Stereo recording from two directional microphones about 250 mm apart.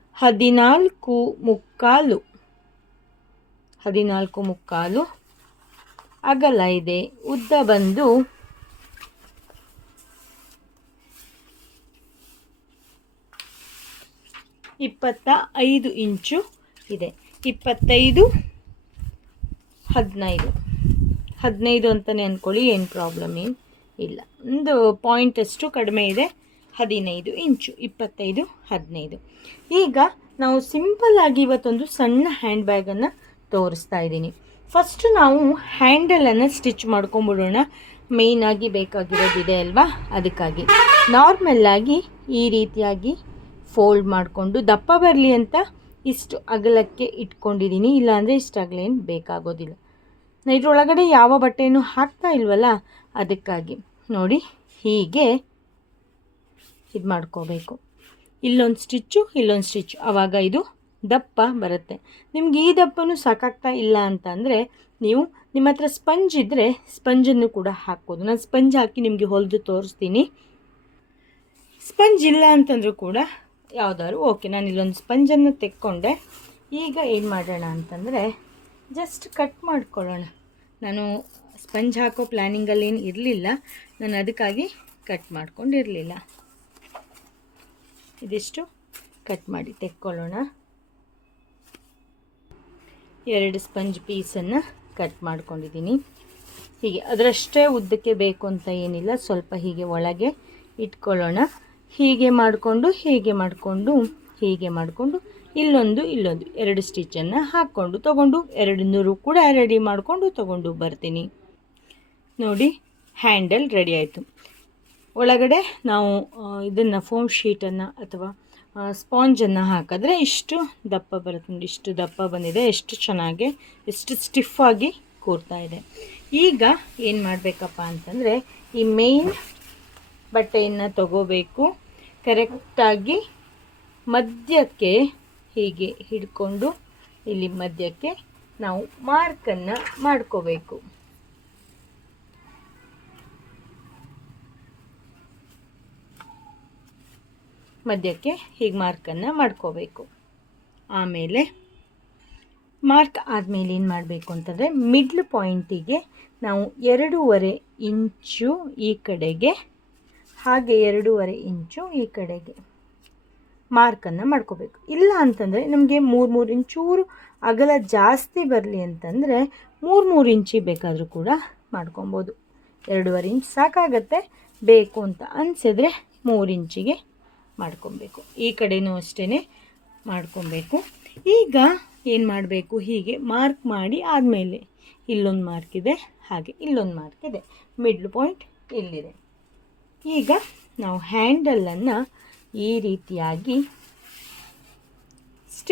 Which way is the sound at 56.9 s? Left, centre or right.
Centre.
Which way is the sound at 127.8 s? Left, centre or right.
Centre.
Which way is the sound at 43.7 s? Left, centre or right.
Centre.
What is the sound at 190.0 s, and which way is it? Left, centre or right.
A woman's voice, left.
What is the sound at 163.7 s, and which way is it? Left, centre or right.
Speech, centre.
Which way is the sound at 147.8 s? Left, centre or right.
Centre.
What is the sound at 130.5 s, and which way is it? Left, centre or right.
Speech, centre.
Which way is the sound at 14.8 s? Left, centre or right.
Left.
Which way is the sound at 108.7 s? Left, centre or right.
Left.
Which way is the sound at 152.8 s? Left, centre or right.
Left.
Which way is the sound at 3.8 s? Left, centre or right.
Centre.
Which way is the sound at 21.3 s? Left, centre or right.
Centre.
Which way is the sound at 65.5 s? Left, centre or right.
Centre.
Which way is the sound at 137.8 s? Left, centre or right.
Centre.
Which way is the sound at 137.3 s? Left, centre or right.
Centre.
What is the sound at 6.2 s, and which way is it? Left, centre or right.
A woman's voice, centre.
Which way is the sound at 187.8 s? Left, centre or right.
Centre.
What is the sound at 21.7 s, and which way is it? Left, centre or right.
A woman's voice, centre.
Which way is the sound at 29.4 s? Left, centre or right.
Centre.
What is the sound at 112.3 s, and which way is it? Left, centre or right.
A woman's voice, left.